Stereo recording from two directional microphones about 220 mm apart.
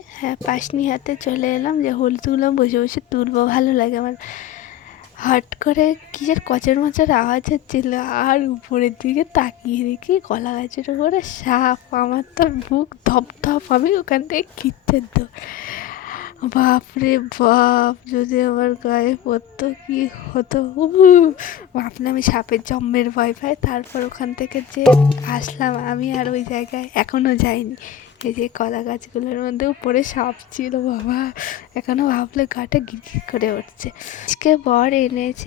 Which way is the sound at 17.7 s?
40° left (ahead or behind).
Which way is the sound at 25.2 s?
35° left (ahead or behind).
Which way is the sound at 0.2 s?
35° left (ahead or behind).